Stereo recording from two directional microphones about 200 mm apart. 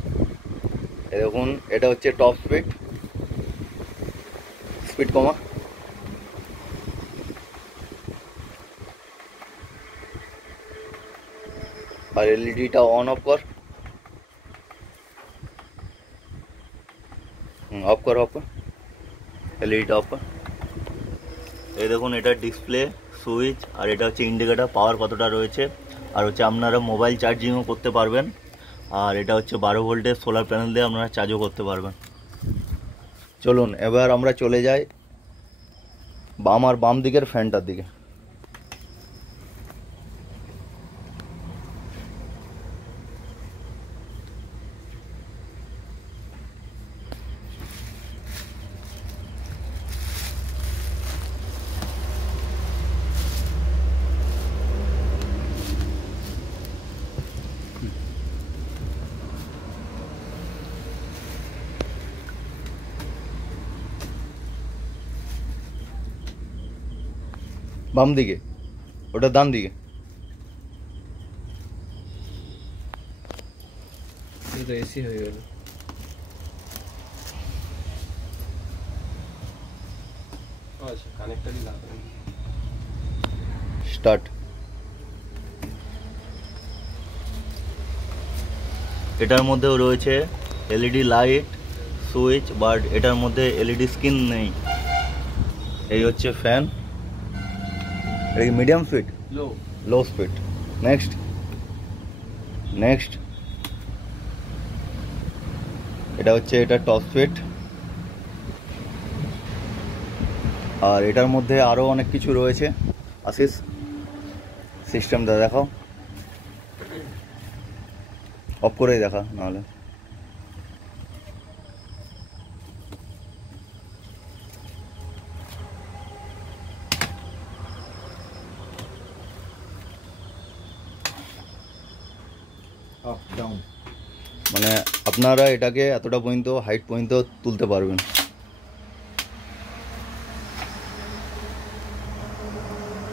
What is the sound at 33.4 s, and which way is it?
Speech, 5° left (ahead or behind).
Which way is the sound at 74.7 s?
55° left (ahead or behind).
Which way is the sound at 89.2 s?
5° left (ahead or behind).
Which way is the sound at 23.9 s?
10° left (ahead or behind).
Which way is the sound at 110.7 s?
10° left (ahead or behind).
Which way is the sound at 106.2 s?
5° left (ahead or behind).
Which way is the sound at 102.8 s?
5° left (ahead or behind).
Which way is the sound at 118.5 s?
10° left (ahead or behind).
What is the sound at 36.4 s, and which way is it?
Speech, 5° left (ahead or behind).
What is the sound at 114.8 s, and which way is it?
Speech, 10° left (ahead or behind).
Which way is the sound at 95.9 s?
5° left (ahead or behind).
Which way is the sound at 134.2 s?
5° left (ahead or behind).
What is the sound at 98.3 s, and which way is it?
Speech, 15° left (ahead or behind).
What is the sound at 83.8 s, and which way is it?
Speech, centre (ahead or behind).